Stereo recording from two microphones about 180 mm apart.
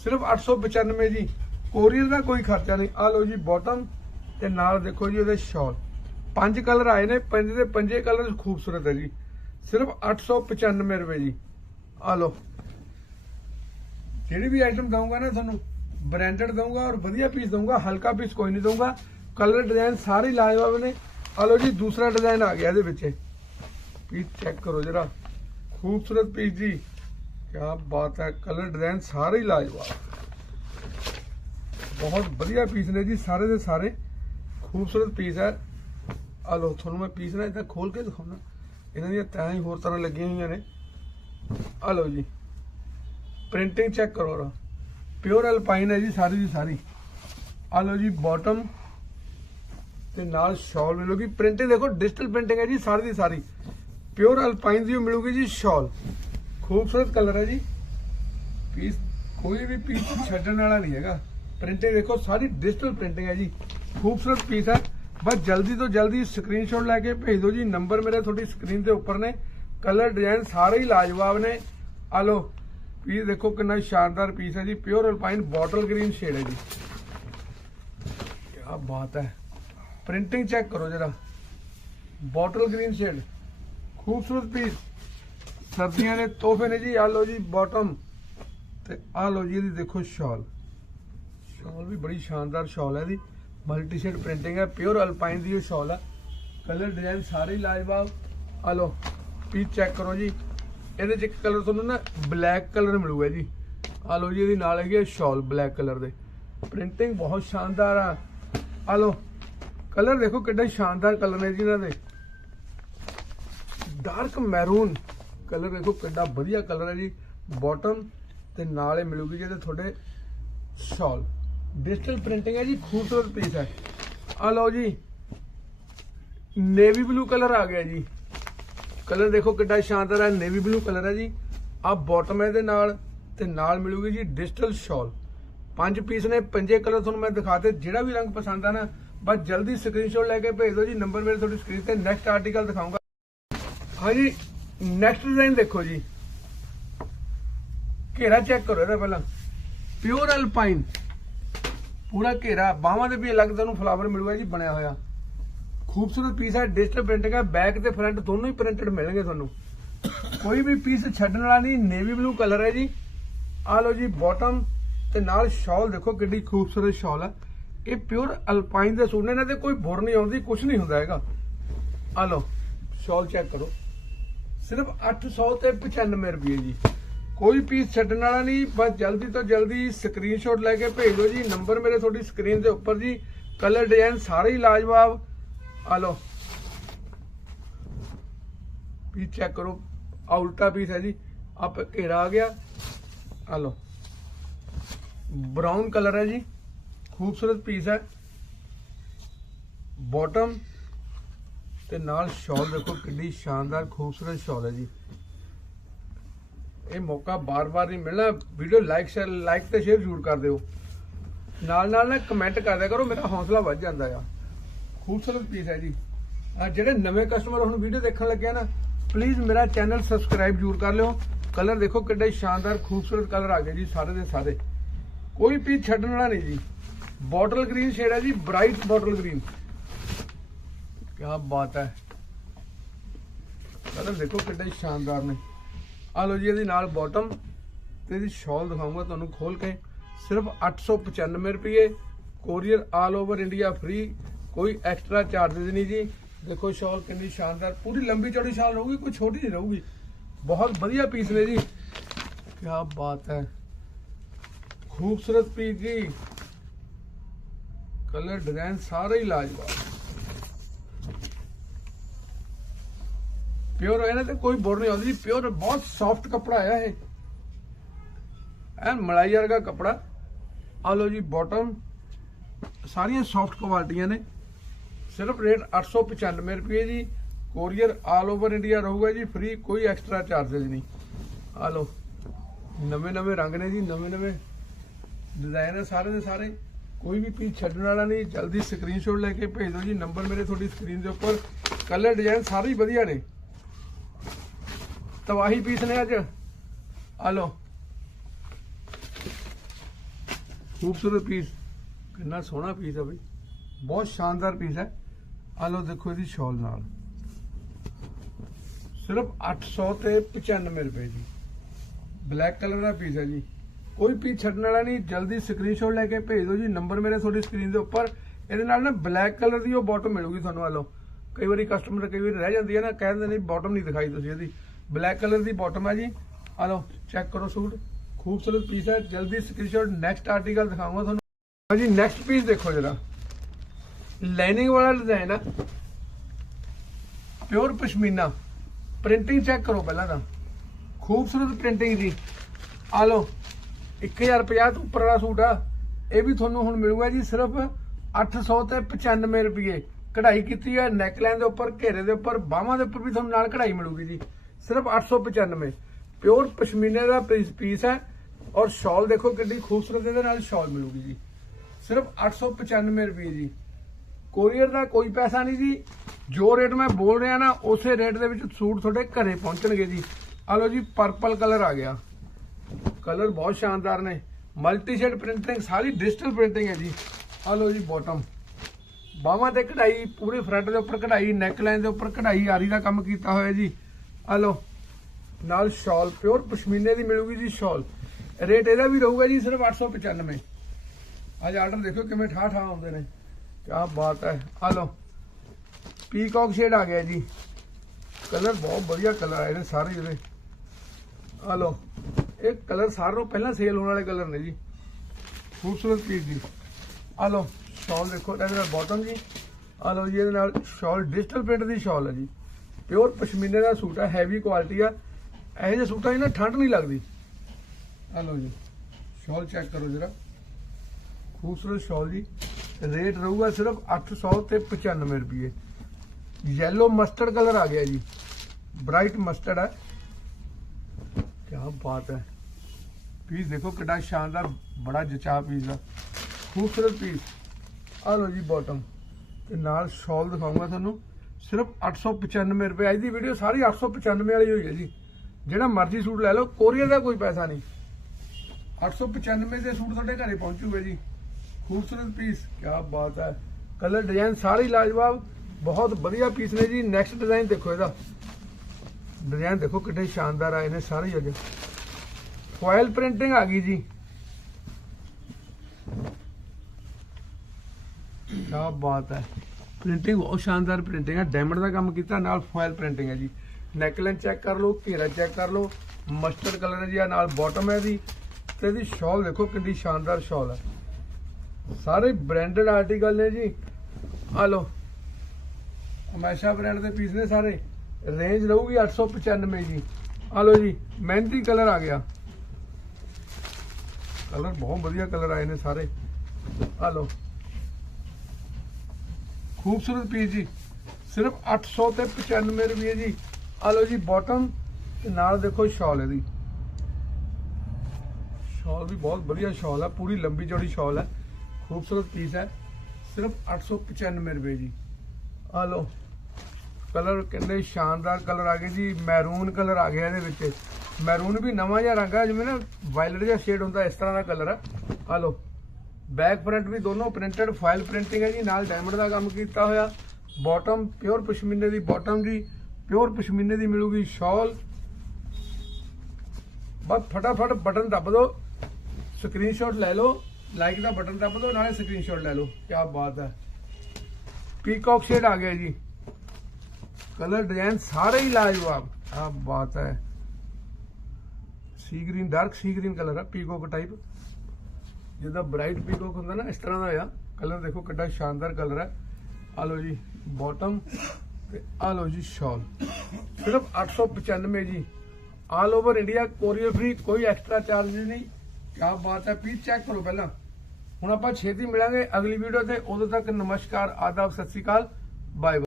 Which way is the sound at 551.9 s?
10° left (ahead or behind).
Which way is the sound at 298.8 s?
5° left (ahead or behind).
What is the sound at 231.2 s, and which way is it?
Speech, 5° left (ahead or behind).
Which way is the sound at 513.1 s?
75° left (ahead or behind).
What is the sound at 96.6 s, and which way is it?
Speech, 65° left (ahead or behind).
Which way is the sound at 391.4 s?
70° left (ahead or behind).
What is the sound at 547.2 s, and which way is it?
A man's voice, 10° left (ahead or behind).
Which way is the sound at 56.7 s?
10° left (ahead or behind).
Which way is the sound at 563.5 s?
10° left (ahead or behind).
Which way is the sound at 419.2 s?
65° left (ahead or behind).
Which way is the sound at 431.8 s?
10° left (ahead or behind).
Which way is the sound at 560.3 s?
25° left (ahead or behind).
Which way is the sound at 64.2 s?
15° left (ahead or behind).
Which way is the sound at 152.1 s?
Centre (ahead or behind).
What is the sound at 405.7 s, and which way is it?
Speech, 5° right (ahead or behind).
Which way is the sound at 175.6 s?
30° left (ahead or behind).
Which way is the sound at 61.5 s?
55° left (ahead or behind).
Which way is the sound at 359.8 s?
45° left (ahead or behind).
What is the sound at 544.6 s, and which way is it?
A man's voice, 10° left (ahead or behind).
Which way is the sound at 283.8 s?
35° left (ahead or behind).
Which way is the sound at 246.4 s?
40° left (ahead or behind).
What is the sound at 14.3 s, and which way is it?
A man's voice, 55° left (ahead or behind).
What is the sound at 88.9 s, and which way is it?
Speech, 5° left (ahead or behind).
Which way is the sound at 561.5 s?
5° left (ahead or behind).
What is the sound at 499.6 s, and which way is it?
Speech, centre (ahead or behind).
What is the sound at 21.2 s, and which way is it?
A man's voice, 5° left (ahead or behind).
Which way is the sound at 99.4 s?
Centre (ahead or behind).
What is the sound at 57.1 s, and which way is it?
A man's voice, 25° left (ahead or behind).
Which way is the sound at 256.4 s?
15° right (ahead or behind).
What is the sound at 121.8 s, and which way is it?
A man's voice, 35° left (ahead or behind).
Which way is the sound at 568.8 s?
65° left (ahead or behind).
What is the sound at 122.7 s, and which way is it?
A man's voice, centre (ahead or behind).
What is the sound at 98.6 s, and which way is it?
Speech, 25° left (ahead or behind).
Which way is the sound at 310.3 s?
35° left (ahead or behind).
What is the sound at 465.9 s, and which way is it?
Vehicle, 10° left (ahead or behind).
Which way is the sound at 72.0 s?
10° left (ahead or behind).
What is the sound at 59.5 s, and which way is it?
A man's voice, 75° left (ahead or behind).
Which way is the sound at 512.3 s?
65° left (ahead or behind).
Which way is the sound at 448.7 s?
70° left (ahead or behind).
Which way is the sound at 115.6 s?
15° left (ahead or behind).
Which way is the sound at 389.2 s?
40° left (ahead or behind).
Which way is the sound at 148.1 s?
10° left (ahead or behind).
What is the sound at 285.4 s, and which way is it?
A man's voice, 65° left (ahead or behind).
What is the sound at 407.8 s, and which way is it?
A man's voice, 10° left (ahead or behind).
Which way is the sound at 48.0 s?
5° left (ahead or behind).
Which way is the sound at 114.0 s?
15° left (ahead or behind).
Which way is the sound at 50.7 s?
10° left (ahead or behind).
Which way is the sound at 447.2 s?
15° left (ahead or behind).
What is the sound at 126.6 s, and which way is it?
A man's voice, 5° left (ahead or behind).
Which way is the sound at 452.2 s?
65° left (ahead or behind).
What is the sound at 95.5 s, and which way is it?
A man's voice, 20° left (ahead or behind).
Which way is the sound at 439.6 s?
15° left (ahead or behind).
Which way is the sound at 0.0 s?
Centre (ahead or behind).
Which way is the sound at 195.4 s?
Centre (ahead or behind).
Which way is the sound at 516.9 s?
10° left (ahead or behind).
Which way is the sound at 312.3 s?
65° left (ahead or behind).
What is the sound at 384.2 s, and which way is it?
Speech, centre (ahead or behind).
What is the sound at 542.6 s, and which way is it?
Speech, 45° left (ahead or behind).